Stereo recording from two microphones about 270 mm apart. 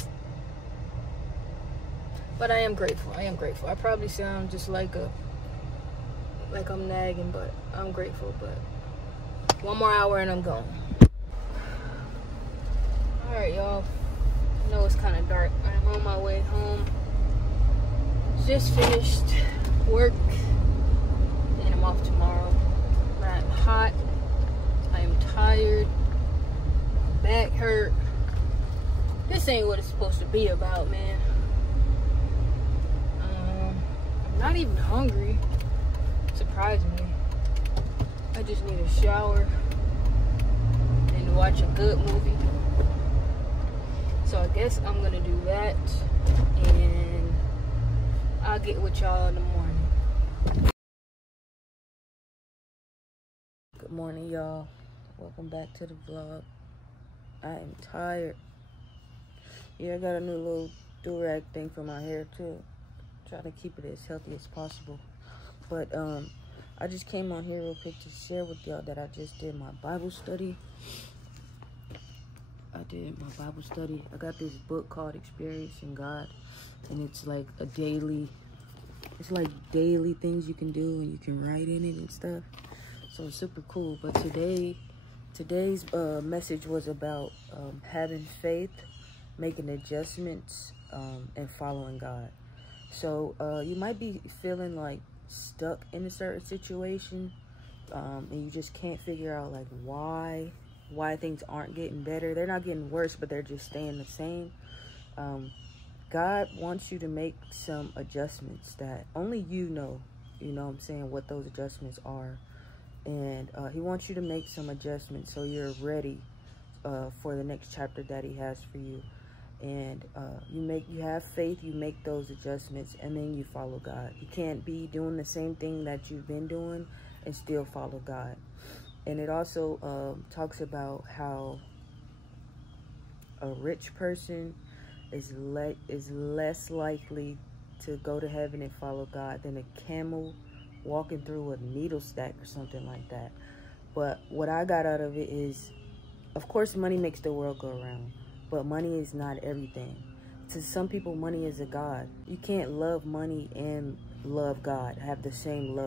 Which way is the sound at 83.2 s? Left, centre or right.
Left.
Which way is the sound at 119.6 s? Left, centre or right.
Centre.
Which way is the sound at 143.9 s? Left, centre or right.
Centre.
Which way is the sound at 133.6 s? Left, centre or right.
Centre.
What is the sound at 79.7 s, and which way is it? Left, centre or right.
Speech, right.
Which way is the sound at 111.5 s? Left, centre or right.
Centre.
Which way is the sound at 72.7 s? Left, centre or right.
Left.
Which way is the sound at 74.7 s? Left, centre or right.
Centre.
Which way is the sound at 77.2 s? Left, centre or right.
Left.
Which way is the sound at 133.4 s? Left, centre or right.
Centre.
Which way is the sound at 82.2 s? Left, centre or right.
Centre.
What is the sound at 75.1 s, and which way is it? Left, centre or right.
Speech, centre.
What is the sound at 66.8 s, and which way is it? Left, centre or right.
Speech, centre.